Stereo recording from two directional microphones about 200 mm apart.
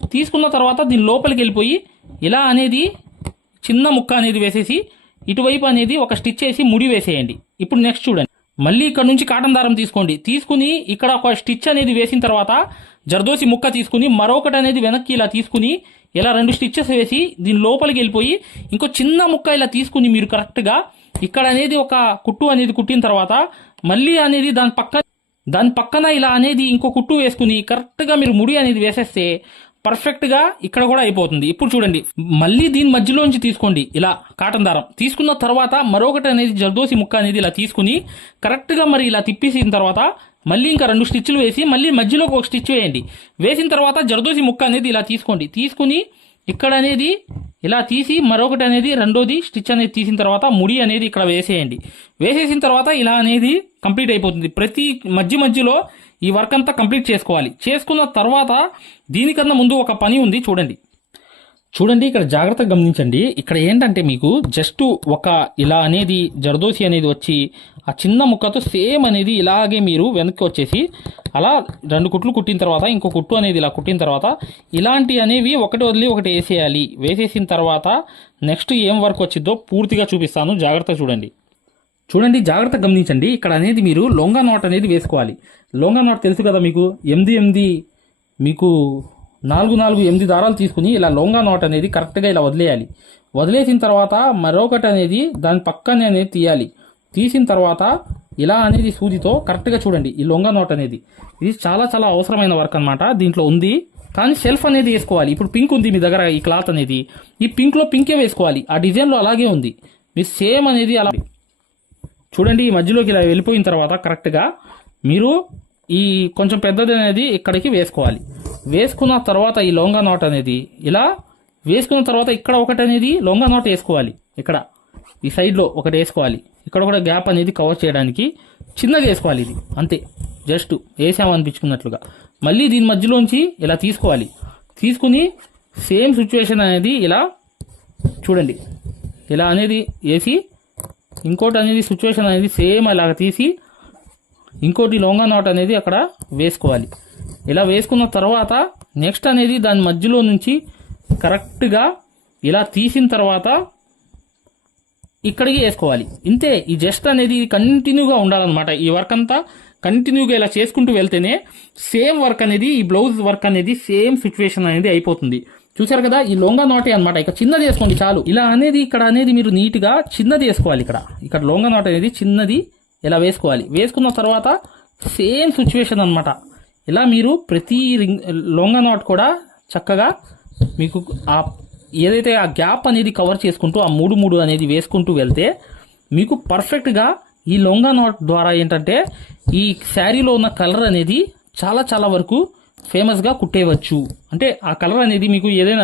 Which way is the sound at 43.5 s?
40° left (ahead or behind).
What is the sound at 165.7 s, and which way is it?
Speech, 55° left (ahead or behind).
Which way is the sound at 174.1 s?
45° left (ahead or behind).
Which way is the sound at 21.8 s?
40° left (ahead or behind).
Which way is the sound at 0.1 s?
40° left (ahead or behind).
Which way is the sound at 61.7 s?
35° left (ahead or behind).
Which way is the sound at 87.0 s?
45° left (ahead or behind).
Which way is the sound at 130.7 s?
45° left (ahead or behind).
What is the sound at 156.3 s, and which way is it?
Speech, 55° left (ahead or behind).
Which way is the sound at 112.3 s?
50° left (ahead or behind).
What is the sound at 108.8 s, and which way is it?
Speech, 45° left (ahead or behind).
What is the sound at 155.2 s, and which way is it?
Speech, 50° left (ahead or behind).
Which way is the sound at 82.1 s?
55° left (ahead or behind).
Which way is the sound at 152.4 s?
45° left (ahead or behind).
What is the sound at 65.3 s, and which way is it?
Speech, 40° left (ahead or behind).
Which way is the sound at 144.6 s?
45° left (ahead or behind).